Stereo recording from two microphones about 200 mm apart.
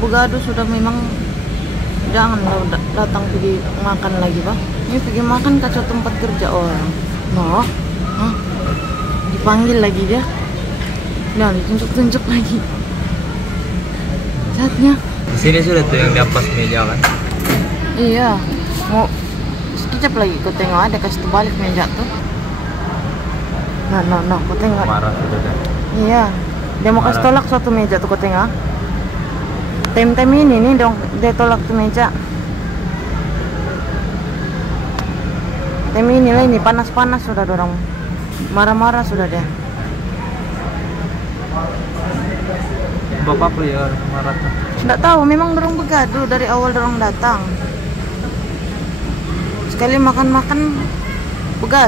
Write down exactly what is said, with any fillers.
Abogado sudah memang jangan datang pergi makan lagi, Pak. Ini pergi makan kacau tempat kerja orang. No, huh? Dipanggil lagi dia. Nah, ditunjuk-tunjuk lagi. Catnya. Di sini sudah tuh yang di atas meja kan? Iya. Mau sekejap lagi kau tengok ada kasih terbalik meja tuh. Nah, nah, nah, kau tengok. Marah sudah dah. Iya. Dia mau kasih tolak suatu meja tuh kau tengok. Tem-tem ini nih dong, dia tolak tuh meja. Tem ini lah ini panas-panas sudah dorong. Marah-marah sudah dia. Bapak apa ya marah? Nggak tahu, memang dorong begaduh dari awal dorong datang. Sekali makan-makan begaduh.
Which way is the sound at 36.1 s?
15° right (ahead or behind).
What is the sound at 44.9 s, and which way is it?
Speech, 15° right (ahead or behind).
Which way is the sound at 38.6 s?
15° right (ahead or behind).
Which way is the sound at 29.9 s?
10° right (ahead or behind).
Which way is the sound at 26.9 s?
10° right (ahead or behind).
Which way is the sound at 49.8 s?
15° right (ahead or behind).